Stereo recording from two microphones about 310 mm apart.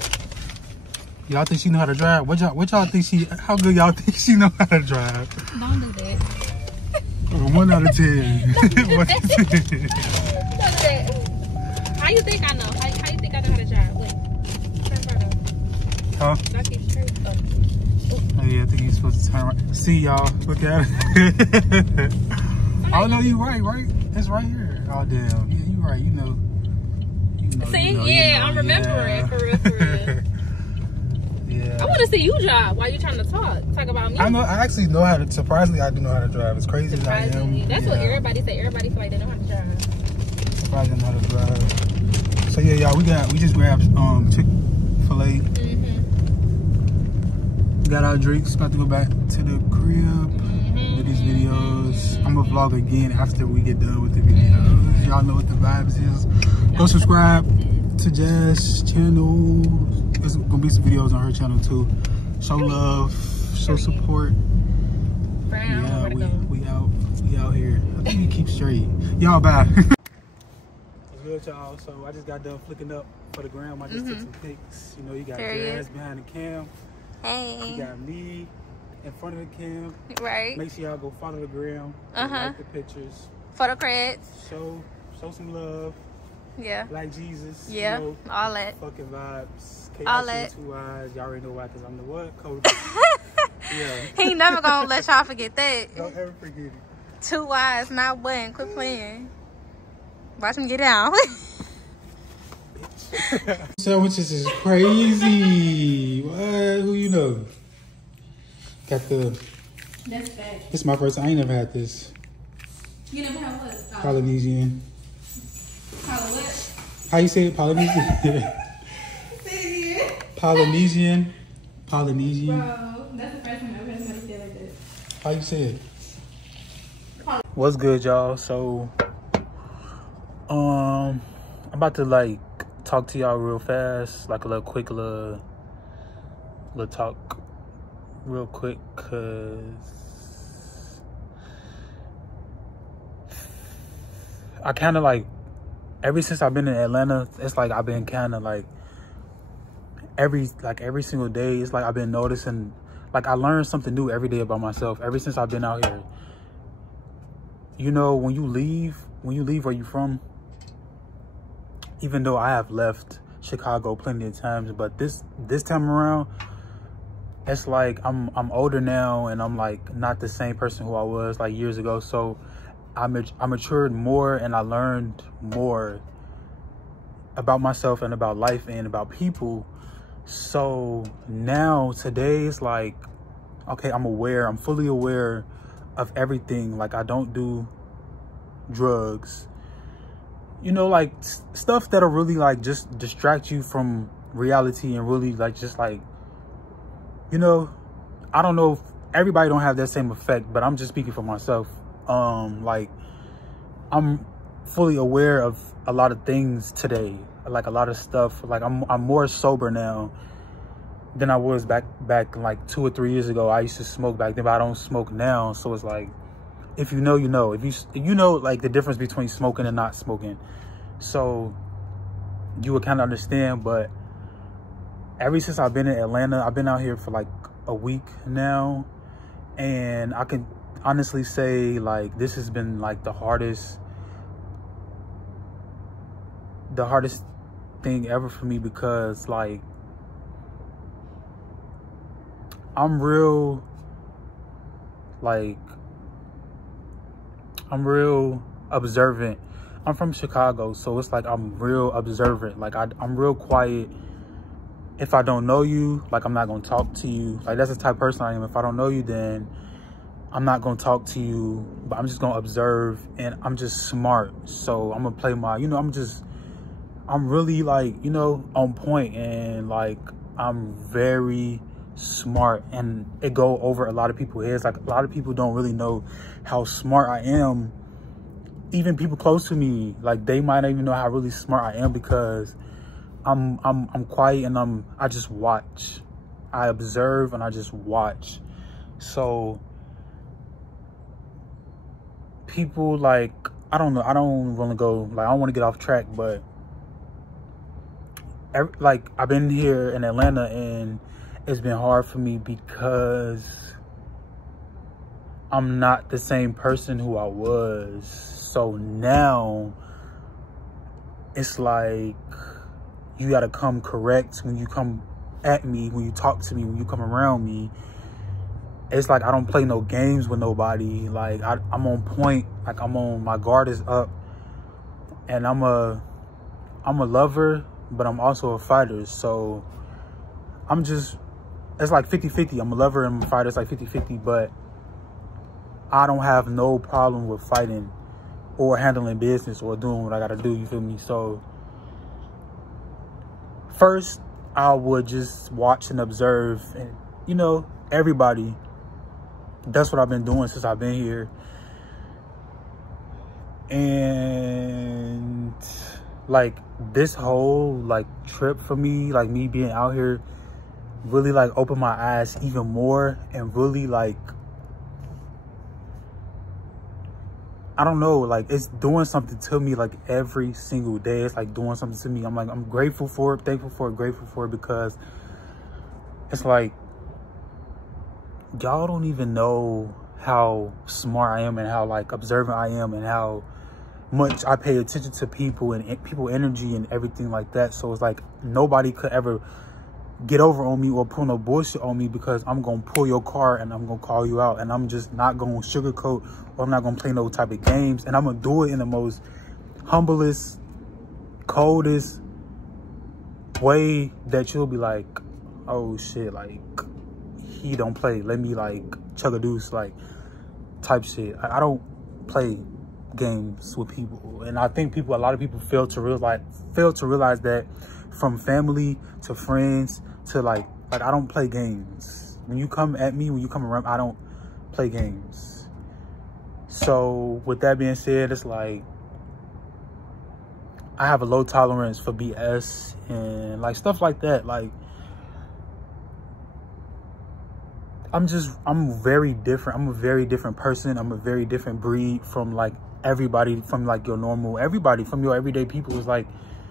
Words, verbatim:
Y'all think she know how to drive? What y'all what y'all think she how good y'all think she know how to drive? Don't do that. One out of ten. One out of ten. Don't do that. How you think I know? How, how you think I know how to drive? Wait. Huh? I keep straight. Oh. Oh yeah, I think you're supposed to turn right. See y'all. Look at it. Oh no, you right, right? It's right here. Oh damn. Yeah, you right. You know. You know see, you know, yeah, you know, I'm remembering yeah. for real, for real. Yeah. I want to see you drive while you're trying to talk. Talk about me. I know. I actually know how to. Surprisingly, I do know how to drive. It's crazy as I am. That's yeah. what everybody say. Everybody feel like they know how to drive. Surprisingly, know how to drive. So yeah, y'all, we got we just grabbed um Chick-fil-A. Mm-hmm. Got our drinks. About to go back to the crib. Mm-hmm. Do these videos. I'm gonna vlog again after we get done with the videos. Mm-hmm. Y'all know what the vibes is. Go subscribe to Jazz channel. There's gonna be some videos on her channel too. Show love, show support. Yeah, we, we out, we out here. I think we keep straight. Y'all bye. What's good, y'all? So I just got done flicking up for the gram. I just mm-hmm. took some pics. You know, you got Jazz behind the cam. Hey. You got me in front of the cam. Right. Make sure y'all go follow the gram. Uh huh. Like the pictures. Photo creds. Show, show some love. Yeah. Like Jesus. Yeah. You know, all that. Fucking vibes. All that. Two eyes. Y'all already know why, because I'm the what? Coach. Yeah. He ain't never gonna let y'all forget that. Don't ever forget it. Two eyes, not one. Quit playing. Watch him get out. Sandwiches is crazy. What? Who you know? Got the. That's bad. This is my first time. I ain't never had this. You never had what? Oh. Polynesian. Poly what? How you say it? Polynesian? Say it again. Polynesian. Polynesian. Bro, that's the first time I've heard somebody say it like that. How you say it? Poly What's good, y'all? So, um, I'm about to like talk to y'all real fast, like a little quick little, little talk, real quick, cause I kind of like. Ever since I've been in Atlanta, it's like I've been kind of like every like every single day. It's like I've been noticing, like I learned something new every day about myself. Ever since I've been out here, you know, when you leave, when you leave where you from. Even though I have left Chicago plenty of times, but this this time around, it's like I'm I'm older now, and I'm like not the same person who I was like years ago. So. I, I matured more, and I learned more about myself and about life and about people. So now today it's like, okay, I'm aware, I'm fully aware of everything. Like I don't do drugs, you know, like stuff that'll really like just distract you from reality and really like just like, you know, I don't know if everybody don't have that same effect, but I'm just speaking for myself. Um, like I'm fully aware of a lot of things today, like a lot of stuff. Like I'm, I'm more sober now than I was back, back like two or three years ago. I used to smoke back then, but I don't smoke now. So it's like, if you know, you know, if you, you know, like the difference between smoking and not smoking. So you would kind of understand. But ever since I've been in Atlanta, I've been out here for like a week now. And I can honestly say, like, this has been like the hardest, the hardest thing ever for me, because like I'm real, like, I'm real observant. I'm from Chicago, so it's like I'm real observant. Like I, I'm real quiet. If I don't know you, like, I'm not gonna talk to you. Like, that's the type of person I am. If I don't know you, then I'm not gonna talk to you, but I'm just gonna observe, and I'm just smart. So I'm gonna play my, you know, I'm just, I'm really like, you know, on point, and like, I'm very smart, and it go over a lot of people's heads. Like, a lot of people don't really know how smart I am. Even people close to me, like, they might not even know how really smart I am, because I'm I'm I'm quiet, and I'm I just watch. I observe and I just watch. So people, like, I don't know, I don't want to go, like, I don't want to get off track, but every, like, I've been here in Atlanta, and it's been hard for me because I'm not the same person who I was. So now it's like, you got to come correct when you come at me, when you talk to me, when you come around me. It's like, I don't play no games with nobody. Like, I, I'm on point. Like, I'm on, my guard is up. And I'm a, I'm a lover, but I'm also a fighter. So I'm just, it's like fifty fifty. I'm a lover and I'm a fighter. It's like fifty fifty. But I don't have no problem with fighting or handling business or doing what I got to do. You feel me? So first, I would just watch and observe, and, you know, everybody. That's what I've been doing since I've been here. And like, this whole like trip for me, like me being out here, really like opened my eyes even more, and really like, I don't know, like, it's doing something to me like every single day. It's like doing something to me. I'm like, I'm grateful for it, thankful for it, grateful for it, because it's like, y'all don't even know how smart I am, and how like observant I am, and how much I pay attention to people and people energy and everything like that. So it's like, nobody could ever get over on me or pull no bullshit on me, because I'm gonna pull your car and I'm gonna call you out, and I'm just not gonna sugarcoat, or I'm not gonna play no type of games, and I'm gonna do it in the most humblest, coldest way that you'll be like, oh shit, like, he don't play, let me like chug a deuce, like, type shit. I, I don't play games with people, and I think people, a lot of people fail to realize, fail to realize that, from family to friends to like, like I don't play games. When you come at me, when you come around, I don't play games. So with that being said, it's like, I have a low tolerance for B S and like stuff like that. Like, I'm just, I'm very different. I'm a very different person. I'm a very different breed from like everybody, from like your normal, everybody, from your everyday people. Is like,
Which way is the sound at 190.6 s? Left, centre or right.
Centre.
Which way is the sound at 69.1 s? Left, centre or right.
Centre.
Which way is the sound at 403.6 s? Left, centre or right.
Centre.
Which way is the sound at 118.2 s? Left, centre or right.
Centre.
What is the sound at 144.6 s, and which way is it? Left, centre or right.
Speech, centre.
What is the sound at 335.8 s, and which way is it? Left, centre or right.
Speech, centre.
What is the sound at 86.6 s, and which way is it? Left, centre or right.
A woman's voice, centre.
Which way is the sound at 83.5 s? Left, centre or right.
Centre.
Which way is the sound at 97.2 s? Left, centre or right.
Centre.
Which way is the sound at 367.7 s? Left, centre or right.
Centre.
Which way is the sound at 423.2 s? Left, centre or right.
Centre.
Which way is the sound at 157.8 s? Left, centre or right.
Centre.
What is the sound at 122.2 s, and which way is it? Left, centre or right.
Speech, centre.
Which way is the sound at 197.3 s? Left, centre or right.
Centre.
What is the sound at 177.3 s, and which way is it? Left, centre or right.
Speech, centre.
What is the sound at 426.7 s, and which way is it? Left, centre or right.
Speech, centre.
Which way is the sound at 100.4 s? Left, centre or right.
Centre.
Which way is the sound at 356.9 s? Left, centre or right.
Centre.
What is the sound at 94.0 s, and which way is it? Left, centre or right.
A woman's voice, centre.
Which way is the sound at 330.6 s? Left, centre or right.
Centre.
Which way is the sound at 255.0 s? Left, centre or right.
Centre.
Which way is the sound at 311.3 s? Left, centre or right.
Centre.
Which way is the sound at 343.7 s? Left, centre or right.
Centre.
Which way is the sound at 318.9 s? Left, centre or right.
Centre.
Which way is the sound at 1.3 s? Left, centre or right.
Centre.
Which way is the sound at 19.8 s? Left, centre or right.
Centre.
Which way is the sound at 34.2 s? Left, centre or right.
Centre.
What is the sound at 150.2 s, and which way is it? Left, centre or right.
Speech, centre.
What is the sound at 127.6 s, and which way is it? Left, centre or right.
Speech, centre.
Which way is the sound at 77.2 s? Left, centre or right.
Centre.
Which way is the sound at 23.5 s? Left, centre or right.
Centre.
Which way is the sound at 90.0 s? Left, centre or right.
Centre.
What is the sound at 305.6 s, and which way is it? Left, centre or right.
A man's voice, centre.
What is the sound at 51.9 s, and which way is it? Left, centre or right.
Speech, centre.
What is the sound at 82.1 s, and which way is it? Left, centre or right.
Speech, centre.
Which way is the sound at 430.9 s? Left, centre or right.
Centre.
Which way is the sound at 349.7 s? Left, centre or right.
Centre.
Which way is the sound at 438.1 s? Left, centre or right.
Centre.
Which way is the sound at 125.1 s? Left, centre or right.
Centre.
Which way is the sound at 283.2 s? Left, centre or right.
Centre.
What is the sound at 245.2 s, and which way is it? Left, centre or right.
A man's voice, centre.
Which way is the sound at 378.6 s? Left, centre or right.
Centre.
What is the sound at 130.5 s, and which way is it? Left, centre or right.
Speech, centre.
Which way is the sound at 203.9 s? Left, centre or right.
Centre.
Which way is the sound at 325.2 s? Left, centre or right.
Centre.